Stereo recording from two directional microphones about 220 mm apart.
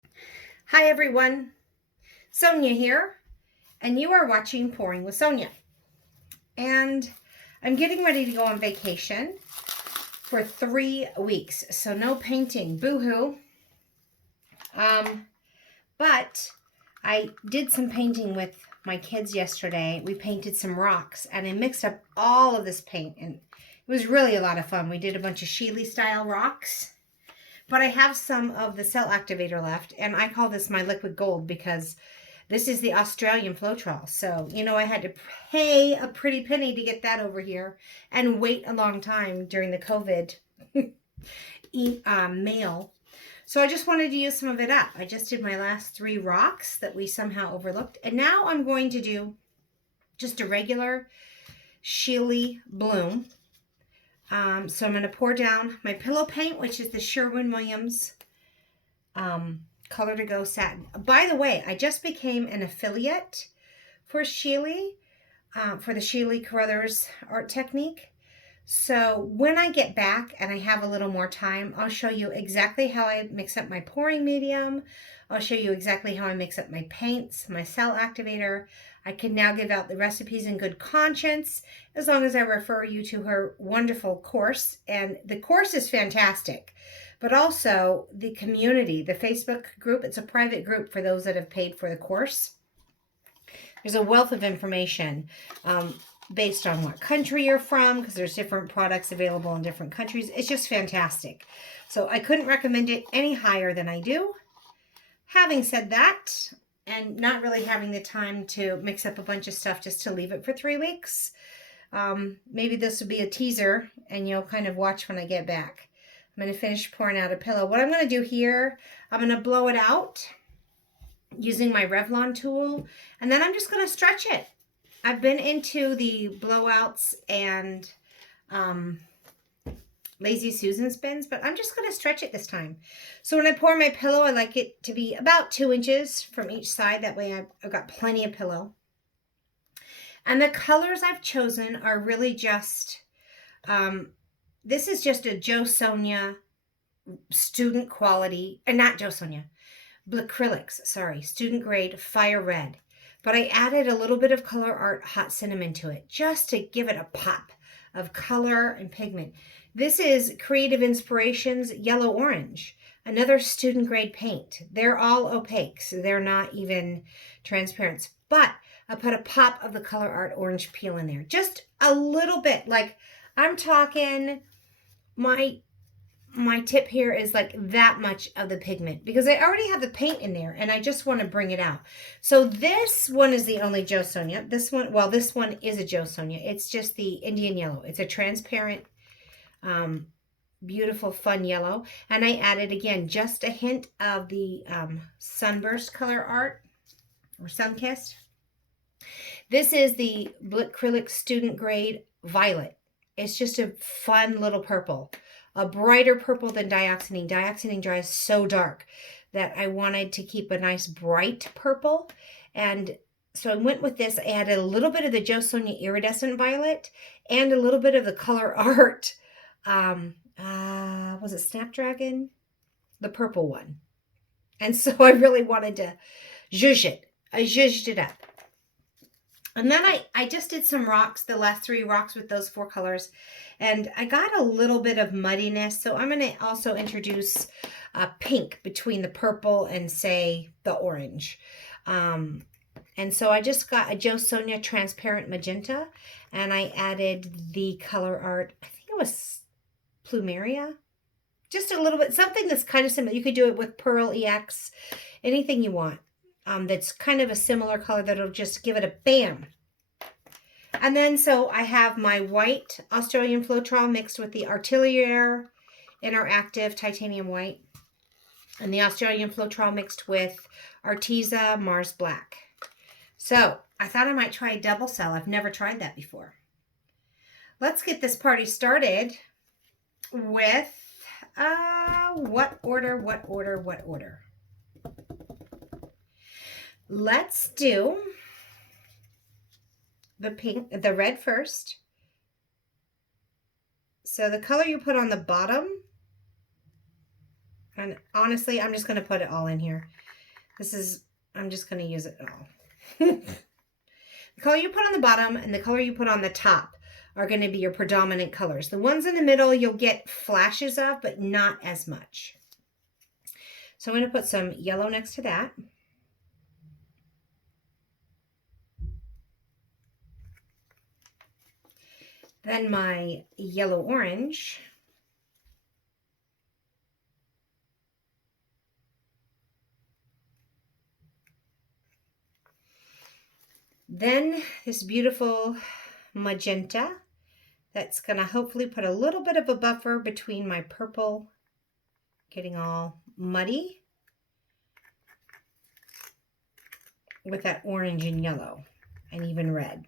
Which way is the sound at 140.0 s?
50° left (ahead or behind).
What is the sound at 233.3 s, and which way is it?
A woman's voice, 45° left (ahead or behind).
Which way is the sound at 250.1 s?
40° left (ahead or behind).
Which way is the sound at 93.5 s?
40° left (ahead or behind).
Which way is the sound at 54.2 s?
45° left (ahead or behind).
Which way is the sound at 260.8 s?
50° left (ahead or behind).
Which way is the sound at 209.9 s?
40° left (ahead or behind).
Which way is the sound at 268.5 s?
45° left (ahead or behind).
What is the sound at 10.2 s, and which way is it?
Speech, 45° left (ahead or behind).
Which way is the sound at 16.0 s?
40° left (ahead or behind).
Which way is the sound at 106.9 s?
50° left (ahead or behind).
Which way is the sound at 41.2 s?
50° left (ahead or behind).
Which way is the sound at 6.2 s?
50° left (ahead or behind).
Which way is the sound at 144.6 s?
50° left (ahead or behind).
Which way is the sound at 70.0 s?
50° left (ahead or behind).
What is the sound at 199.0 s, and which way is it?
Speech, 50° left (ahead or behind).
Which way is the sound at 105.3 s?
40° left (ahead or behind).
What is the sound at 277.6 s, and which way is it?
A woman's voice, 50° left (ahead or behind).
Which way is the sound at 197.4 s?
50° left (ahead or behind).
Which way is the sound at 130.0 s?
50° left (ahead or behind).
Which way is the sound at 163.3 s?
45° left (ahead or behind).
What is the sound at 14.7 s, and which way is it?
Speech, 30° left (ahead or behind).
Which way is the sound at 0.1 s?
55° left (ahead or behind).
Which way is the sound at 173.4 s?
35° left (ahead or behind).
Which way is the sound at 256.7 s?
40° left (ahead or behind).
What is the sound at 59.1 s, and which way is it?
Speech, 30° left (ahead or behind).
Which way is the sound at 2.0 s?
45° left (ahead or behind).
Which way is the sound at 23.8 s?
40° left (ahead or behind).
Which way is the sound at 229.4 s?
45° left (ahead or behind).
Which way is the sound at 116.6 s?
45° left (ahead or behind).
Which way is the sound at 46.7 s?
50° left (ahead or behind).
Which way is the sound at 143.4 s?
45° left (ahead or behind).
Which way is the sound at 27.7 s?
55° left (ahead or behind).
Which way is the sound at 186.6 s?
45° left (ahead or behind).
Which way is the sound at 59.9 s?
45° left (ahead or behind).